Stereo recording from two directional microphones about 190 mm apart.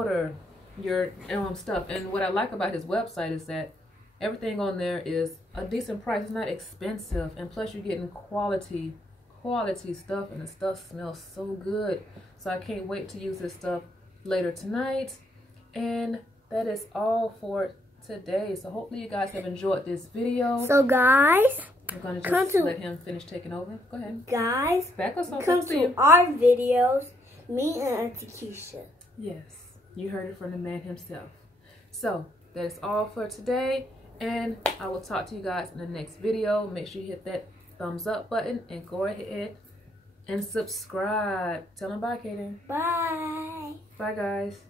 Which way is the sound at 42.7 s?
15° right (ahead or behind).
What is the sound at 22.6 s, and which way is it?
Speech, 5° left (ahead or behind).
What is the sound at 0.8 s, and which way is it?
Speech, centre (ahead or behind).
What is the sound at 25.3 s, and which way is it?
A woman's voice, 15° right (ahead or behind).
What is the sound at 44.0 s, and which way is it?
Speech, centre (ahead or behind).